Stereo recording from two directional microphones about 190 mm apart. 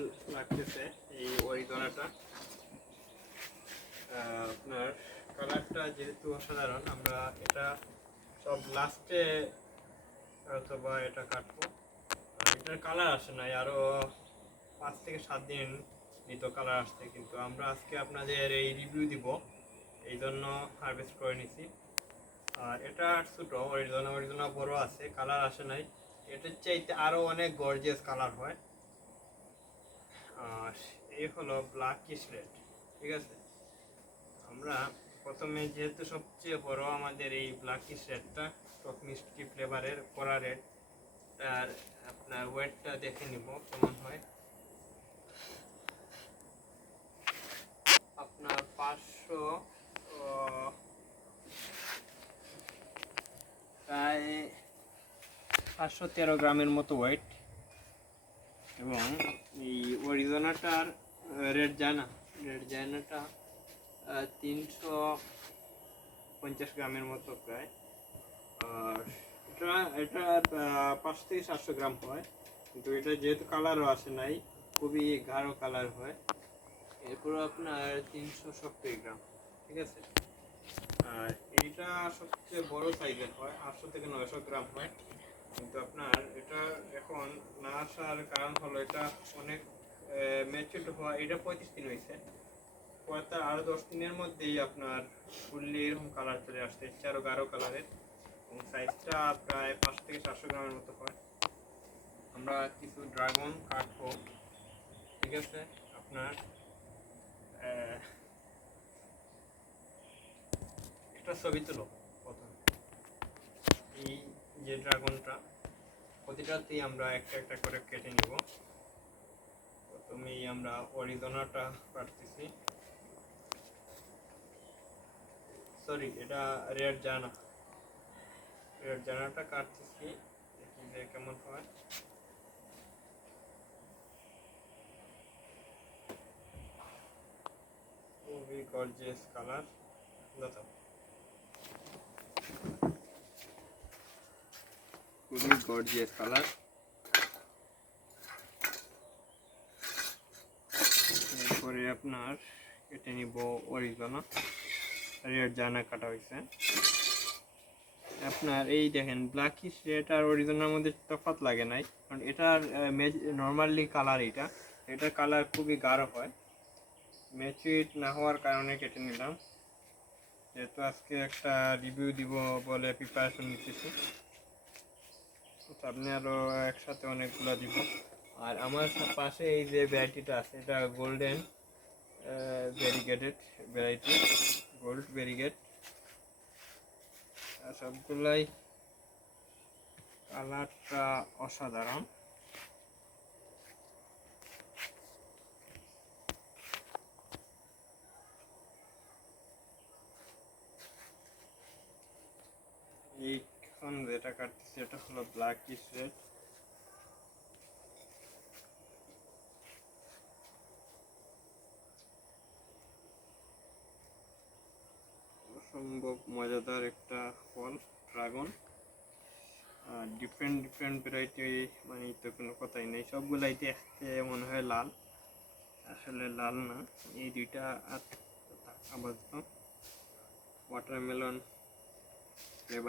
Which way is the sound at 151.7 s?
5° left (ahead or behind).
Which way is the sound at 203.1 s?
15° left (ahead or behind).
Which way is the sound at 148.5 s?
10° left (ahead or behind).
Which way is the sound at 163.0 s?
10° left (ahead or behind).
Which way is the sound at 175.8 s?
15° left (ahead or behind).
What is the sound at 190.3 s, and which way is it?
Speech, 15° left (ahead or behind).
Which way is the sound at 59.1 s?
10° left (ahead or behind).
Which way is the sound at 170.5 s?
15° left (ahead or behind).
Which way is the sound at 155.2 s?
15° left (ahead or behind).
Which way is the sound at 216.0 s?
15° left (ahead or behind).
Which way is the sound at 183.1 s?
20° left (ahead or behind).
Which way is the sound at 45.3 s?
30° left (ahead or behind).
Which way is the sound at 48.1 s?
10° left (ahead or behind).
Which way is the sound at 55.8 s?
20° left (ahead or behind).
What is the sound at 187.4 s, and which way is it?
Speech, 10° left (ahead or behind).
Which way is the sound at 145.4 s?
10° left (ahead or behind).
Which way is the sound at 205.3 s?
15° left (ahead or behind).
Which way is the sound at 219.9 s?
15° left (ahead or behind).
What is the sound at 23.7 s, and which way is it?
A man's voice, 5° left (ahead or behind).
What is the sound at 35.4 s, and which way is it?
Speech, 5° left (ahead or behind).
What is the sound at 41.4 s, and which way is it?
A man's voice, 5° left (ahead or behind).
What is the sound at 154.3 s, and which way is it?
Clink, centre (ahead or behind).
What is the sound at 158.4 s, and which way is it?
Speech, 10° left (ahead or behind).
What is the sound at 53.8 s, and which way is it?
Speech, 10° left (ahead or behind).